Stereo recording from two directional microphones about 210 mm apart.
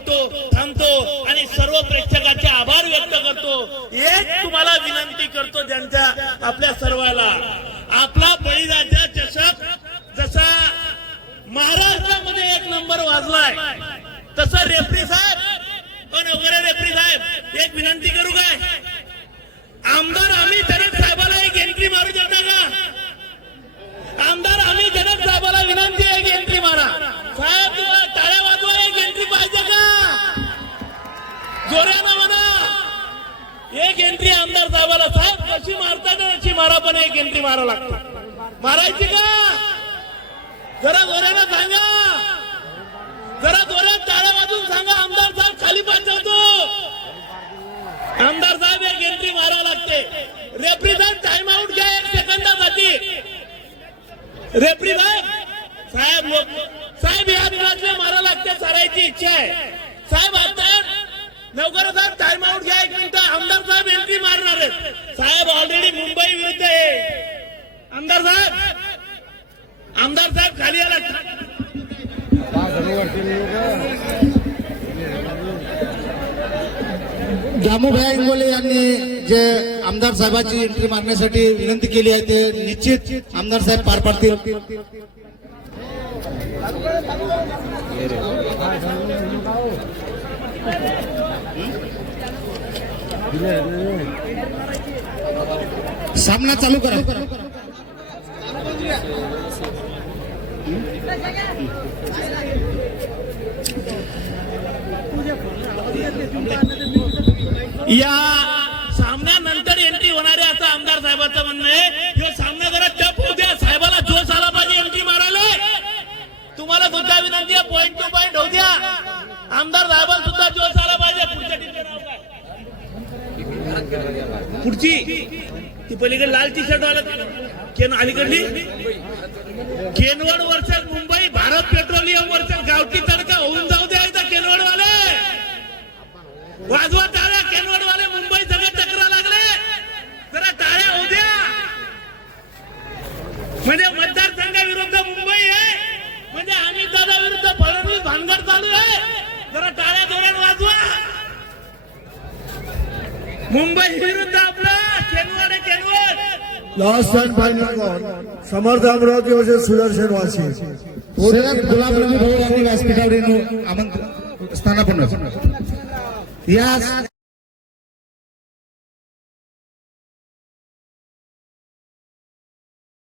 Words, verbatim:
थांबतो आणि सर्व प्रेक्षकांचे आभार व्यक्त करतो। एक तुम्हाला विनंती करतो ज्यांच्या आपल्या सर्वाला आपला बळीराजा चषक जसा महाराष्ट्रामध्ये एक नंबर वाजलाय तसं रेफरी साहेब पण वगैरे रेफरी साहेब एक विनंती करू काय आमदार आम्ही जनक साहेबाला एक एंट्री मारू देता का आमदार आम्ही जनक साहेबाला विनंती आहे एक एंट्री मारा साहेब तुम्हाला टाळ्या वाजवा एक एंट्री पाहिजे का जोरानं म्हणा एक एंट्री आमदार साहेबाला साहेब कशी मारतात अशी मारा पण एक एंट्री मारा लागते मारायची का जरा जोरानं सांगा जरा जोरात टाळ्या वाजून सांगा आमदार साहेब खाली पाठवतो आमदार साहेब एक एंट्री मारा लागते रेफरी साहेब टाइम आउट घ्या एक सेकंदासाठी रेफरी साहेब साहेब लोक साहेब या दिवसले मारा लागते सारायची इच्छा आहे साहेब आता लवकर साहेब टाइम आउट घ्या एक मिनिट आमदार साहेब एंट्री मारणार आहेत साहेब ऑलरेडी मुंबई विरुद्ध आहे आमदार साहेब आमदार साहेब खाली आला दामूभाई इंगोले यांनी जे आमदार साहेबांची एंट्री मारण्यासाठी विनंती केली आहे ते निश्चित आमदार साहेब पार पाडतील सामना चालू करा या सामन्यानंतर एंट्री होणारे असं आमदार साहेबांचं म्हणणं आहे हे सामना जरा टफ होऊ द्या साहेबाला जोश आला पाहिजे एंट्री मारायला तुम्हाला सुद्धा विनंती आहे पॉइंट टू पॉइंट होऊ द्या आमदार साहेबांना सुद्धा जोश आला पाहिजे पुढच्या टीमचं नाव काय पुढची ती पलीकडे लाल टी शर्ट वाला केन अलीकडली Kenwad versus Mumbai Bharat petroleum versus गावठी तडका होऊन जाऊ द्या इथं केनवड वाले वाजवा टाळ्या केनवड वाले मुंबई सगळे टकरा लागले जरा टाळ्या होऊ द्या म्हणजे मतदारसंघाविरुद्ध मुंबई आहे म्हणजे अमित दादा विरुद्ध फडणवीस भानगड चालू आहे जरा टाळ्या जोरात वाजवा मुंबई विरुद्ध आपला Kenwad Kenwad last end final call समर्थ अमरावती वर्सेस सुदर्शन वाशी गुलाब नबी भाऊ यांनी व्यासपीठावर आमंत्रण स्थानापन्न या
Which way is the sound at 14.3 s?
10° right (ahead or behind).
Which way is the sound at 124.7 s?
50° right (ahead or behind).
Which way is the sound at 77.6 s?
30° right (ahead or behind).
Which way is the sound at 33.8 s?
25° right (ahead or behind).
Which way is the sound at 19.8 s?
50° right (ahead or behind).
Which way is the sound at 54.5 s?
30° right (ahead or behind).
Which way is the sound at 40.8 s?
25° right (ahead or behind).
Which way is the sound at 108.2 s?
25° right (ahead or behind).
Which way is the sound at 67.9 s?
45° right (ahead or behind).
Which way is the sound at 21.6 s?
40° right (ahead or behind).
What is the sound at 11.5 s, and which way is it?
A man's voice, 40° left (ahead or behind).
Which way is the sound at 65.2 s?
30° right (ahead or behind).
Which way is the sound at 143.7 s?
45° right (ahead or behind).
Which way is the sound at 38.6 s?
25° right (ahead or behind).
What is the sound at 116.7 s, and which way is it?
Music, 25° right (ahead or behind).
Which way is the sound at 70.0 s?
45° right (ahead or behind).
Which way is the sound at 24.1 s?
35° right (ahead or behind).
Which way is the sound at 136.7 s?
50° right (ahead or behind).